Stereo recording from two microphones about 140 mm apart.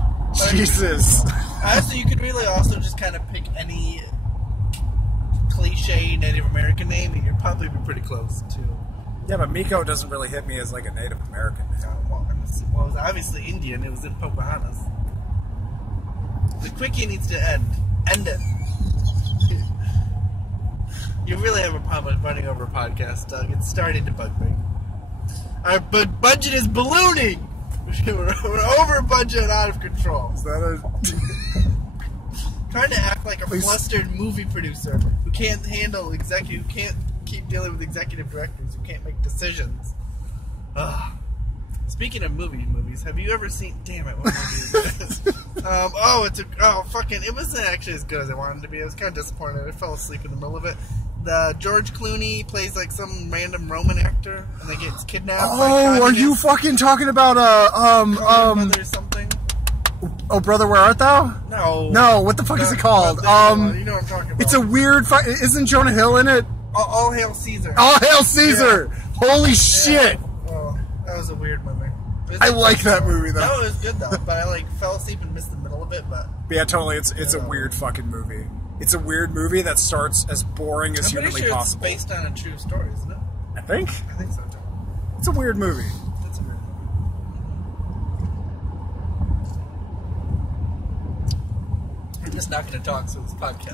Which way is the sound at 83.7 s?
15° right (ahead or behind).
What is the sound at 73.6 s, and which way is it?
Speech, 45° left (ahead or behind).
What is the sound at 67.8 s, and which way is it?
Speech, 10° right (ahead or behind).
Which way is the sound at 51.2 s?
55° left (ahead or behind).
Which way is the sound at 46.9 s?
50° left (ahead or behind).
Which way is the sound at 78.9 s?
Centre (ahead or behind).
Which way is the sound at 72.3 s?
15° right (ahead or behind).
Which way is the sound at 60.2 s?
15° right (ahead or behind).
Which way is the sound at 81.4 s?
50° left (ahead or behind).